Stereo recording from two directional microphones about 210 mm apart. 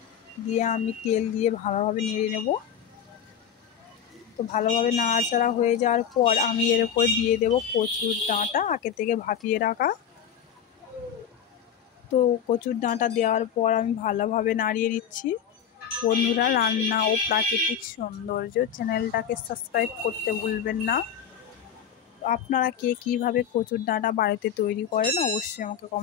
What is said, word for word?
দিয়ে আমি তেল দিয়ে ভালোভাবে নেড়ে নেব। তো ভালোভাবে নাড়াচাড়া হয়ে যাওয়ার পর আমি এর উপর দিয়ে দেব কচুর ডাঁটা আগে থেকে ভাপিয়ে রাখা। তো কচুর ডাঁটা দেওয়ার পর আমি ভালোভাবে নাড়িয়ে নিচ্ছি। বন্ধুরা, রান্না ও প্রাকৃতিক সৌন্দর্য চ্যানেলটাকে সাবস্ক্রাইব করতে ভুলবেন না। আপনারা কে কীভাবে কচুর ডাঁটা বাড়িতে তৈরি করেন অবশ্যই আমাকে কমেন্ট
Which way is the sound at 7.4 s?
35° left (ahead or behind).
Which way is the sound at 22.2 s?
40° left (ahead or behind).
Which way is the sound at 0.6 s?
35° left (ahead or behind).